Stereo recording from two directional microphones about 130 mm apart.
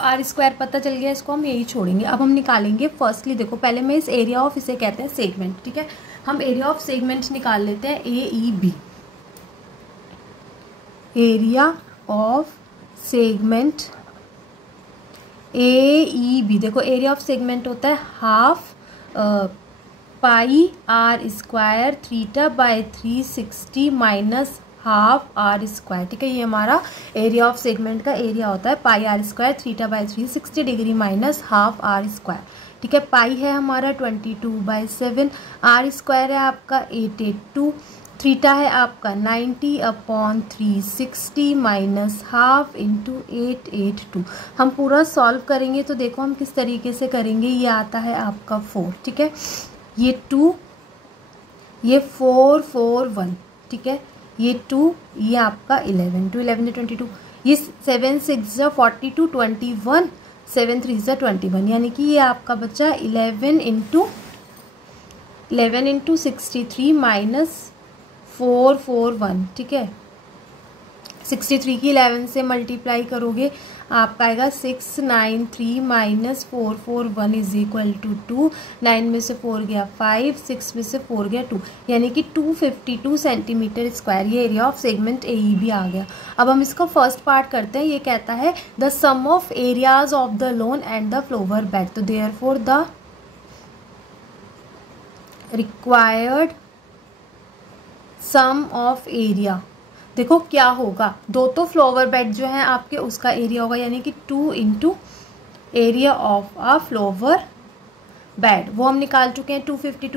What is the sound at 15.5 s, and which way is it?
A woman's voice, 35° left (ahead or behind).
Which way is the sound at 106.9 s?
45° left (ahead or behind).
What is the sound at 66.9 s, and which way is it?
A woman's voice, 40° left (ahead or behind).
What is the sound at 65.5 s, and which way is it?
A woman's voice, 40° left (ahead or behind).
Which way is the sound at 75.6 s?
50° left (ahead or behind).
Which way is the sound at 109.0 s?
40° left (ahead or behind).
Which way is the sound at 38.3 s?
35° left (ahead or behind).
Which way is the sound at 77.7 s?
50° left (ahead or behind).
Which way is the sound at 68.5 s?
40° left (ahead or behind).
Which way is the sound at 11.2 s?
35° left (ahead or behind).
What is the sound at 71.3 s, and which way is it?
A woman's voice, 35° left (ahead or behind).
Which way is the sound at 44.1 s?
30° left (ahead or behind).